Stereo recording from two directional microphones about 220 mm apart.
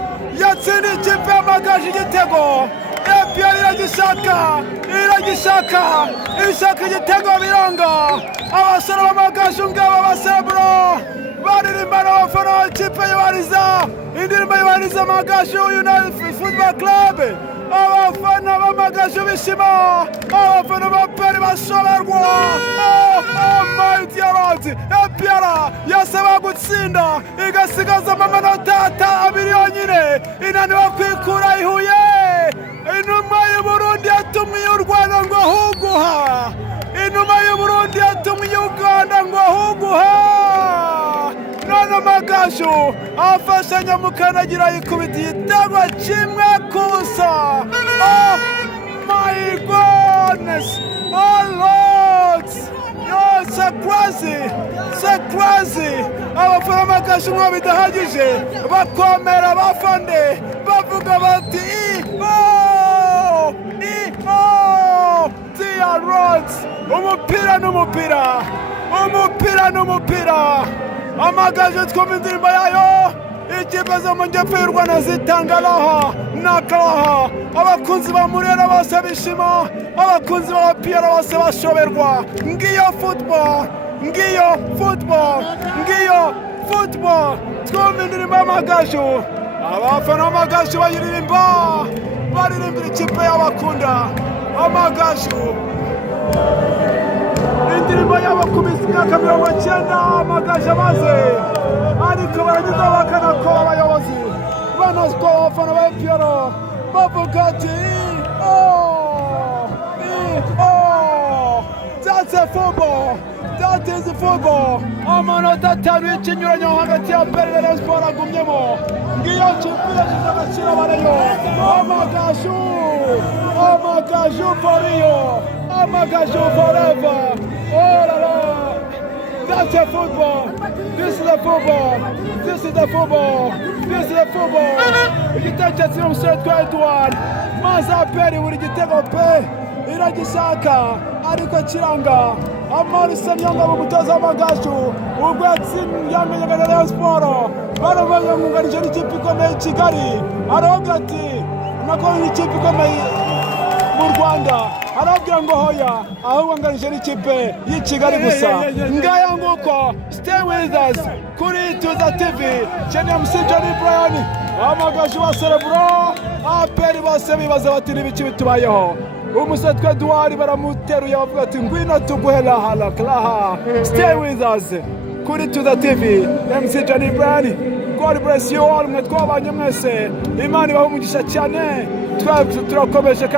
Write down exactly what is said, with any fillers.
yatsindiye ikipe y'Amagaju igitego Epr iragishaka iragishaka ishaka igitego biranga abasore b'Amagaju ngaba basebro baririmba n'abafana b'ikipe y'Ibariza indirimbo y'Ibariza Amagaju United Football Club abafana b'Amagaju bishima abafana b'Aperi bashoberwa amaitiarati Epr yasaba gutsinda igasigaza amanota abiri yonyine inaniwe kwikura ihuye inuma y'Uburundi yatumye u Rwanda ngo huguha inuma y'Uburundi yatumye u Rwanda ngo huguha none Amagaju afashanya mukanagira yikubita igitego kimwe kusa. Oh my goodness, oh Lord, yo so crazy, so crazy. Abafana Amagaju ngo bidahagije bakomera bafande bavuga bati oh oh dear Lord, umupira n'umupira umupira n'umupira Amagaju twumva indirimbo yayo ikipe zo mu njyepfo y'u Rwanda zitangaraha n'akaha abakunzi ba Murera bose bishima abakunzi ba Epr bose bashoberwa ngiyo football ngiyo football ngiyo football twumva indirimbo y'Amagaju abafana b'Amagaju bayiririmba baririmbira ikipe y'abakunda Amagaju indirimbo y'abakubise imyaka mirongo icyenda Amagaju amaze ariko baragize bakana ko abayobozi banazwa abafana ba Epr bavuga ati oh oh that's a football that is a football amanota atanu y'ikinyuranyo hagati ya Epr na Rayon Sports agumyemo ngiyo kipe y'agaciro barayo Amagaju Amagaju for you Amagaju forever. Oh la la, that's a football. This is a football. This is a football. This is a football. Igitego cy'umusore twa Edouard maze Epr buri gitego pe iragishaka ariko kiranga Amarisa Nyangabo umutoza w'Amagaju ubwo yatsindiye yamenyaga na Rayon Sports baravuga ngo ngarije n'ikipe ikomeye Kigali aravuga ati nako n'ikipe ikomeye mu Rwanda arabwira ngo hoya ahubwo ngarije n'ikipe y'Ikigali gusa ngaya nguko stay with us kuri Tuza T V cyane Musijani Brian Amagaju baserebro Epr bose bibaza bati n'ibiki bitubayeho umusore twa Edouard baramuteruye bavuga ati ngwino tuguhela halaklaha stay with us kuri Tuza T V Musijani Brian God bless you all mwe twabanye mwese Imana ibahe umugisha cyane turakomeje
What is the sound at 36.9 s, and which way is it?
Music, centre (ahead or behind).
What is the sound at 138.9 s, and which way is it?
Speech, 20° right (ahead or behind).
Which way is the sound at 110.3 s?
30° right (ahead or behind).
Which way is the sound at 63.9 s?
5° right (ahead or behind).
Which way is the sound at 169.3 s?
25° right (ahead or behind).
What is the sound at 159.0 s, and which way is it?
Music, 35° right (ahead or behind).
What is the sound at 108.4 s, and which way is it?
Music, 25° right (ahead or behind).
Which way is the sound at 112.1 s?
30° right (ahead or behind).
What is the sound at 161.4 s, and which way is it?
Speech, 35° right (ahead or behind).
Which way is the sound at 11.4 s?
5° right (ahead or behind).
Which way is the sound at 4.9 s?
5° right (ahead or behind).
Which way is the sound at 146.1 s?
30° right (ahead or behind).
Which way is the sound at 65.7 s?
5° right (ahead or behind).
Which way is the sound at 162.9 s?
30° right (ahead or behind).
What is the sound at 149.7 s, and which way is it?
Speech, 25° right (ahead or behind).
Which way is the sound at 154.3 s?
25° right (ahead or behind).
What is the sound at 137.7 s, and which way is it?
Speech, 35° right (ahead or behind).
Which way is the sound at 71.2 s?
5° right (ahead or behind).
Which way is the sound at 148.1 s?
25° right (ahead or behind).